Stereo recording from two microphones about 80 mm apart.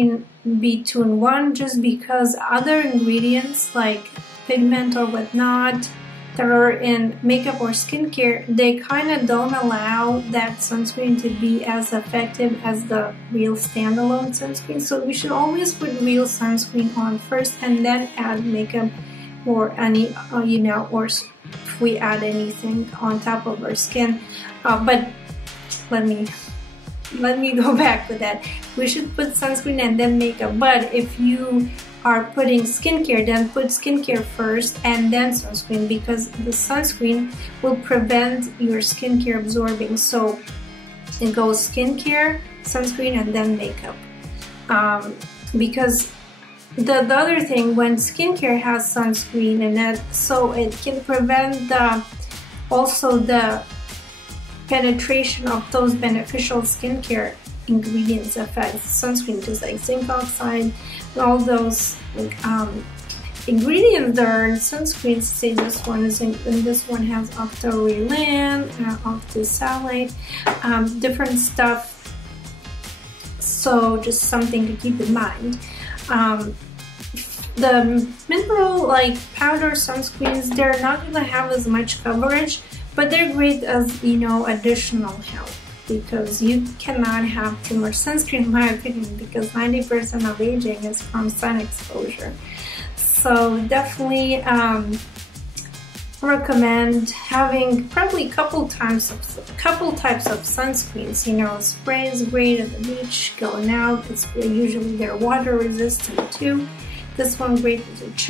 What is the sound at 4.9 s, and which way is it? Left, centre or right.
A woman's voice, centre.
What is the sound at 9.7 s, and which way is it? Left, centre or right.
Speech, centre.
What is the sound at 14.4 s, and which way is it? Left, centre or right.
A woman's voice, centre.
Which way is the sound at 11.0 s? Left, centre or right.
Right.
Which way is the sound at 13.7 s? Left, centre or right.
Centre.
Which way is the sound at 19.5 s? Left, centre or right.
Centre.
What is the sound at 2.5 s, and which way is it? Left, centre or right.
A woman's voice, centre.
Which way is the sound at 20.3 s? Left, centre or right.
Right.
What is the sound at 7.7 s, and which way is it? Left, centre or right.
Speech, centre.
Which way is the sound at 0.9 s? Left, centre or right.
Centre.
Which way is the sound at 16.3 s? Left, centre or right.
Centre.